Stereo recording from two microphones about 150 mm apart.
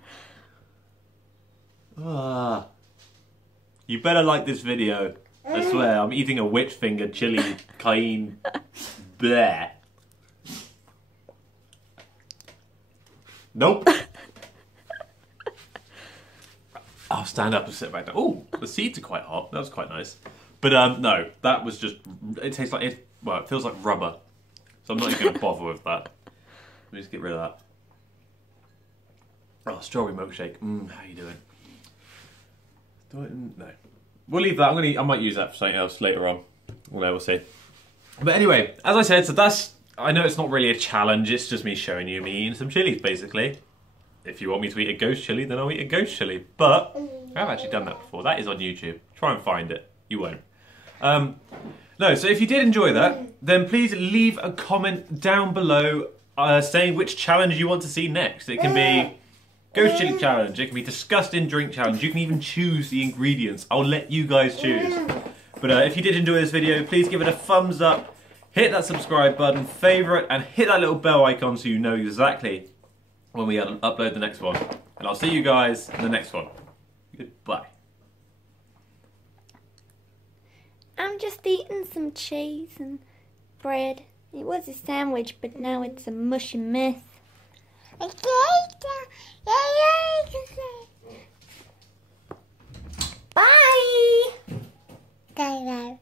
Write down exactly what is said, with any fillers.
Ah. You better like this video. I swear, I'm eating a witch finger, chili, cayenne, bleh. Nope. I'll stand up and sit back down. Oh, the seeds are quite hot. That was quite nice. But um, no, that was just, it tastes like, it. well, it feels like rubber. So I'm not even going to bother with that. Let me just get rid of that. Oh, strawberry milkshake. Mmm, how you doing? Do it? No. We'll leave that. I'm gonna. I might use that for something else later on. We'll see. But anyway, as I said, so that's. I know it's not really a challenge. It's just me showing you me eating some chilies, basically. If you want me to eat a ghost chili, then I'll eat a ghost chili. But I've actually done that before. That is on YouTube. Try and find it. You won't. Um, no. So if you did enjoy that, then please leave a comment down below uh, saying which challenge you want to see next. It can be ghost chili challenge, it can be disgusting drink challenge, you can even choose the ingredients. I'll let you guys choose. But uh, if you did enjoy this video, please give it a thumbs up, hit that subscribe button, favourite, and hit that little bell icon so you know exactly when we upload the next one. And I'll see you guys in the next one. Goodbye. I'm just eating some cheese and bread. It was a sandwich, but now it's a mushy mess. Bye. Bye.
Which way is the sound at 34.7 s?
25° right (ahead or behind).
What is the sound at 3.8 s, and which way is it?
Speech, 5° right (ahead or behind).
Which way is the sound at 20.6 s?
Centre (ahead or behind).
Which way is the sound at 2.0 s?
Centre (ahead or behind).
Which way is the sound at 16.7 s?
5° right (ahead or behind).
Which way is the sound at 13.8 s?
Centre (ahead or behind).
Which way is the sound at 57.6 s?
Centre (ahead or behind).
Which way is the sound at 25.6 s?
5° right (ahead or behind).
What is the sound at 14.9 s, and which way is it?
Hiccup, 5° right (ahead or behind).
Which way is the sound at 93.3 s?
35° right (ahead or behind).